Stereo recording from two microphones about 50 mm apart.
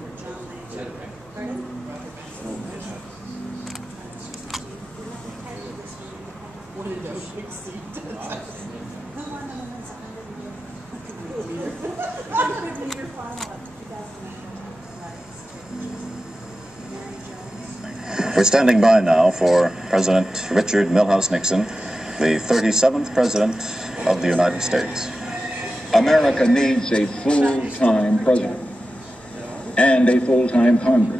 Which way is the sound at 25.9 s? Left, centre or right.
Centre.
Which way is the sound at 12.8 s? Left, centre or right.
Centre.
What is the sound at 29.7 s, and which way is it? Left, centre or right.
A man's voice, left.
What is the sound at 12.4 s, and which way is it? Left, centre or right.
Chatter, right.